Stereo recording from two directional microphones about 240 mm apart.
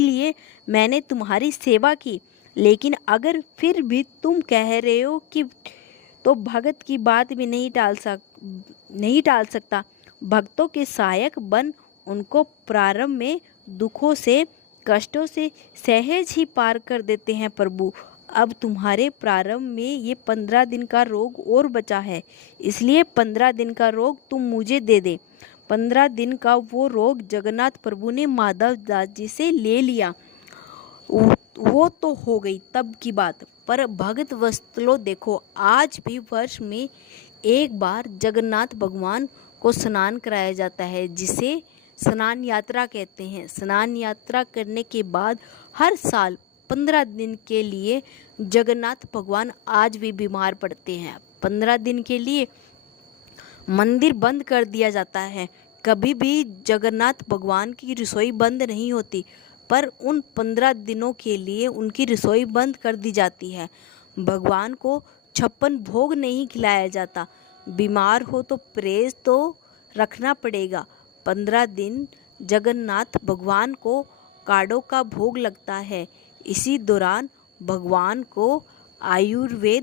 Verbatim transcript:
लिए मैंने तुम्हारी सेवा की। लेकिन अगर फिर भी तुम कह रहे हो कि तो भगत की बात भी नहीं टाल सक नहीं टाल सकता। भक्तों के सहायक बन उनको प्रारंभ में दुखों से कष्टों से सहज ही पार कर देते हैं प्रभु। अब तुम्हारे प्रारंभ में ये पंद्रह दिन का रोग और बचा है, इसलिए पंद्रह दिन का रोग तुम मुझे दे दे। पंद्रह दिन का वो रोग जगन्नाथ प्रभु ने माधव दास जी से ले लिया। वो तो हो गई तब की बात, पर भगत वत्सलो देखो, आज भी वर्ष में एक बार जगन्नाथ भगवान को स्नान कराया जाता है, जिसे स्नान यात्रा कहते हैं। स्नान यात्रा करने के बाद हर साल पंद्रह दिन के लिए जगन्नाथ भगवान आज भी बीमार पड़ते हैं। पंद्रह दिन के लिए मंदिर बंद कर दिया जाता है। कभी भी जगन्नाथ भगवान की रसोई बंद नहीं होती, पर उन पंद्रह दिनों के लिए उनकी रसोई बंद कर दी जाती है। भगवान को छप्पन भोग नहीं खिलाया जाता। बीमार हो तो परहेज तो रखना पड़ेगा। पंद्रह दिन जगन्नाथ भगवान को काढ़ों का भोग लगता है। इसी दौरान भगवान को आयुर्वेद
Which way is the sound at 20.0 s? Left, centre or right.
Left.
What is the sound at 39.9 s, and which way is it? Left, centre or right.
A woman's voice, left.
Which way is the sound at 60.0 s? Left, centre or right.
Left.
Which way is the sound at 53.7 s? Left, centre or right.
Left.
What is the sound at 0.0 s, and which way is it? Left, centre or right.
A woman's voice, left.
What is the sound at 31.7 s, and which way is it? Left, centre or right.
A woman's voice, left.